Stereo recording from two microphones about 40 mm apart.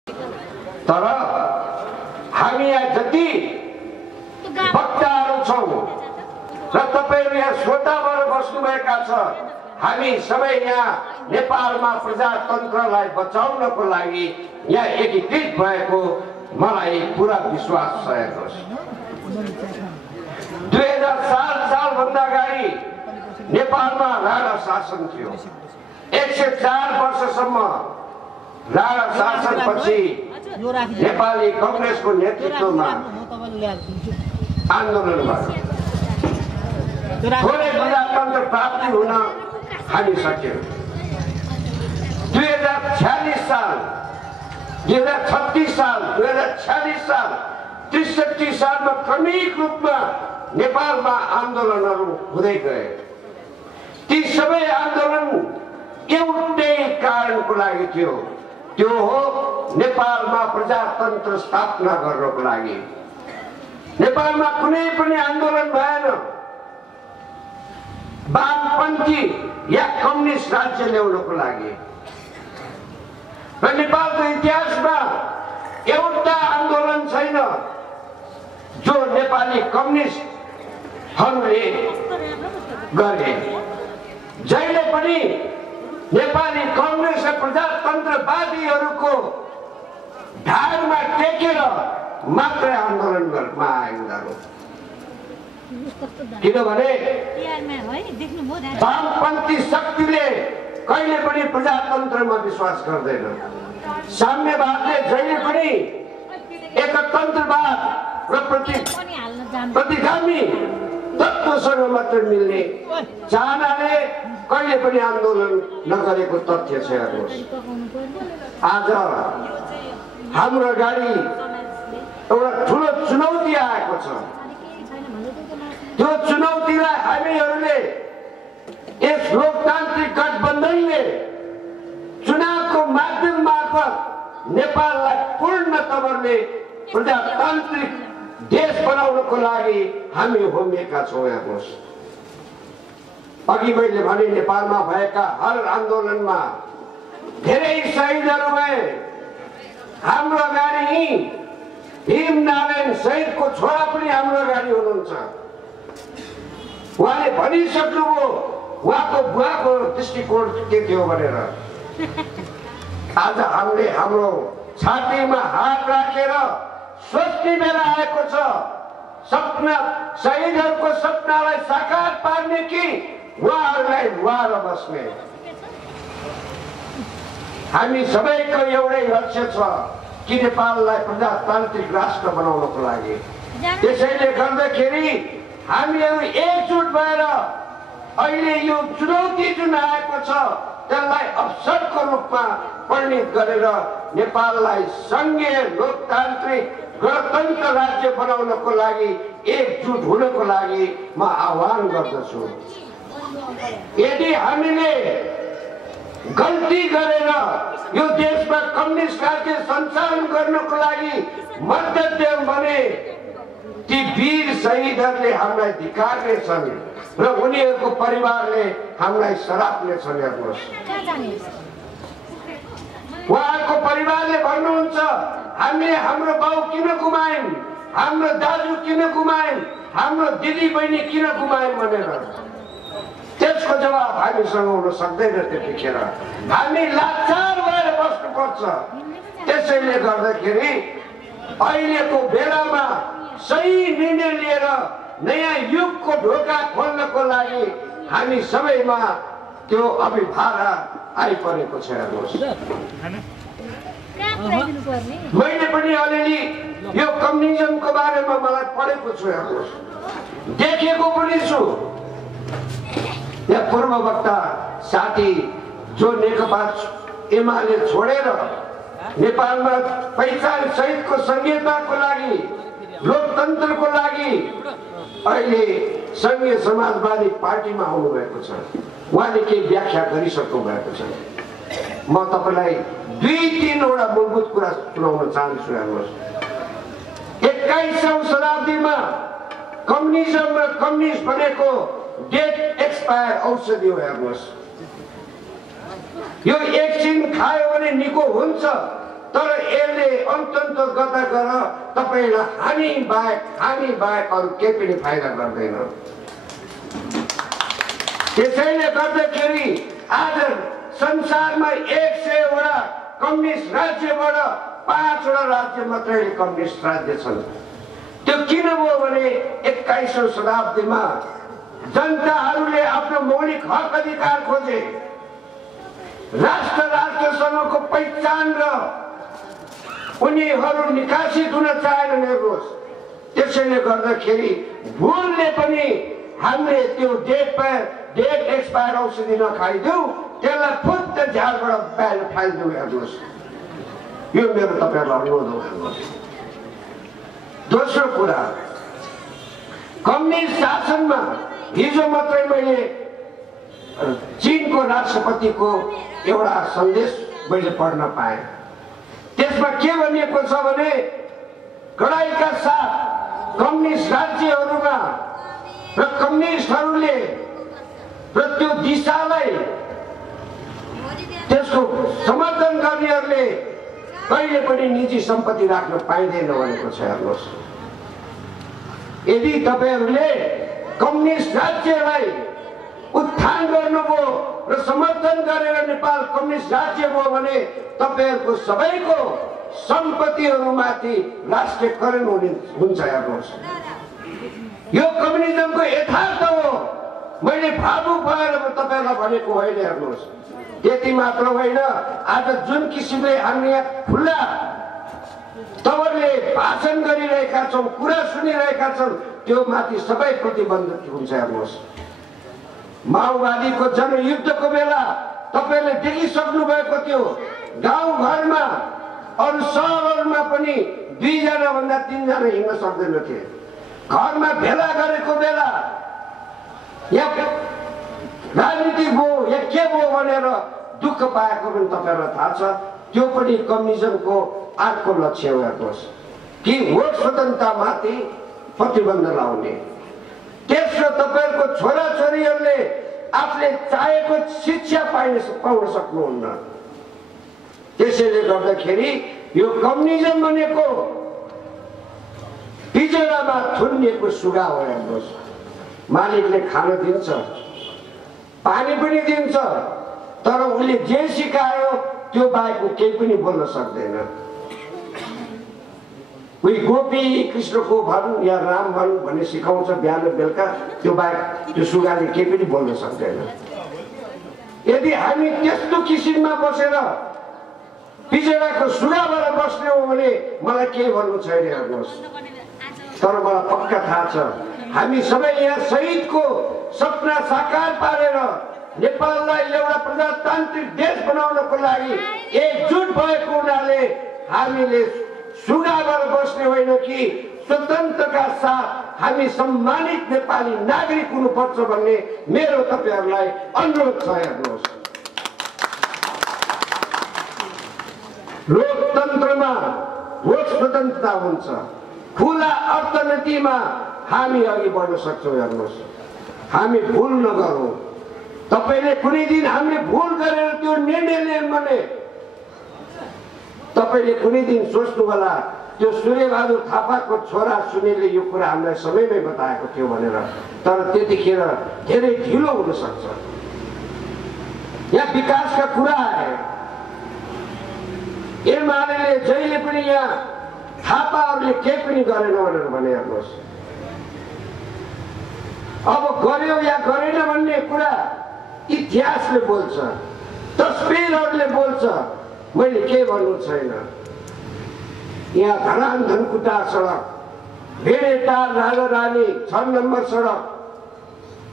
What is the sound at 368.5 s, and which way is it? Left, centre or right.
A man's voice, centre.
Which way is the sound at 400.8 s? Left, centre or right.
Centre.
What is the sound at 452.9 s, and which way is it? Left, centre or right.
A man's voice, centre.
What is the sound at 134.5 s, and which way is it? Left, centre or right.
A man's voice, centre.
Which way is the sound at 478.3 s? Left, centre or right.
Centre.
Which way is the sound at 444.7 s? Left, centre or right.
Centre.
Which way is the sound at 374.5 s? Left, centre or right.
Centre.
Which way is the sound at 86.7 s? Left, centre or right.
Centre.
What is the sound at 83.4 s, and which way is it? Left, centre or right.
A man's voice, centre.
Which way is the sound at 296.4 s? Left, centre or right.
Centre.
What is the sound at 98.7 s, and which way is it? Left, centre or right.
A man's voice, centre.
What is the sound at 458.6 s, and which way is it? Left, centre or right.
A man's voice, centre.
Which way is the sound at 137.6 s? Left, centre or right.
Centre.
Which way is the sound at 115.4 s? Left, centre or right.
Centre.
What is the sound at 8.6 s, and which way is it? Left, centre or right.
A man's voice, centre.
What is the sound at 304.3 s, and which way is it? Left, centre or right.
A man's voice, centre.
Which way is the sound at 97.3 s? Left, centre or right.
Centre.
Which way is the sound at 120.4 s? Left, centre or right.
Centre.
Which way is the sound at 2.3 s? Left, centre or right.
Centre.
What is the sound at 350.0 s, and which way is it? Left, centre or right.
A man's voice, centre.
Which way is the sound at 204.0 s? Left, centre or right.
Centre.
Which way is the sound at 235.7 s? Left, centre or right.
Centre.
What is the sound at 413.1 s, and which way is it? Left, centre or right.
A man's voice, centre.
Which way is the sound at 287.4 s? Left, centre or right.
Centre.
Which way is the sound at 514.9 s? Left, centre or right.
Centre.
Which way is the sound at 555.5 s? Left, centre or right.
Centre.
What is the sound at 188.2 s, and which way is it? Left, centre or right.
A man's voice, centre.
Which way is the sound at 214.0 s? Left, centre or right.
Centre.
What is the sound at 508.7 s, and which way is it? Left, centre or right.
A man's voice, centre.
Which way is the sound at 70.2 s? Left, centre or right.
Centre.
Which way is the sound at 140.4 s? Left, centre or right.
Centre.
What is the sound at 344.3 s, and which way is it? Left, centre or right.
A man's voice, centre.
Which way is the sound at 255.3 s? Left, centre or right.
Centre.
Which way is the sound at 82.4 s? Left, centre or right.
Centre.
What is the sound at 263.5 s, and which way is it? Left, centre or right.
A man's voice, centre.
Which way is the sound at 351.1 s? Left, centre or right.
Centre.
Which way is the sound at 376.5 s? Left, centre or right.
Right.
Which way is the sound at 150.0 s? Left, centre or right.
Centre.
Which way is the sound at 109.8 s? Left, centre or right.
Centre.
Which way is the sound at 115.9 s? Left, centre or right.
Centre.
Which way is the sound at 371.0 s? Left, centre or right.
Centre.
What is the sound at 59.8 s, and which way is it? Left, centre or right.
A man's voice, right.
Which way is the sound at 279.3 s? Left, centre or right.
Centre.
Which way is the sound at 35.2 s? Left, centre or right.
Centre.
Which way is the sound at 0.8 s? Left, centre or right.
Centre.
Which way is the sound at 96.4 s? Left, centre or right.
Centre.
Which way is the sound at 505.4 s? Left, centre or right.
Right.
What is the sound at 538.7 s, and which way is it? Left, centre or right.
A man's voice, centre.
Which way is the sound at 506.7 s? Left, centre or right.
Centre.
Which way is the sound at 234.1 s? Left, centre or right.
Centre.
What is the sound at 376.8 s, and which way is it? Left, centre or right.
A man's voice, centre.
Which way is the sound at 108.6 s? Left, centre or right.
Left.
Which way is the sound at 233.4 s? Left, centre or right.
Centre.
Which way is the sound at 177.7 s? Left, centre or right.
Centre.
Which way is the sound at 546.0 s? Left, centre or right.
Centre.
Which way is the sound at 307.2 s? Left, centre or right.
Centre.